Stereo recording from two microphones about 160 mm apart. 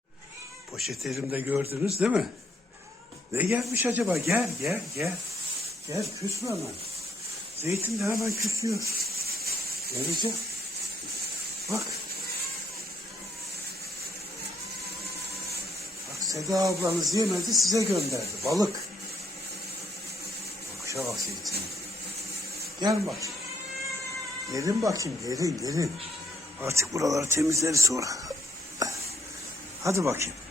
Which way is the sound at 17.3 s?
Centre (ahead or behind).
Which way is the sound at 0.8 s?
Centre (ahead or behind).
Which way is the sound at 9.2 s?
70° right (ahead or behind).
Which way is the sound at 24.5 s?
20° right (ahead or behind).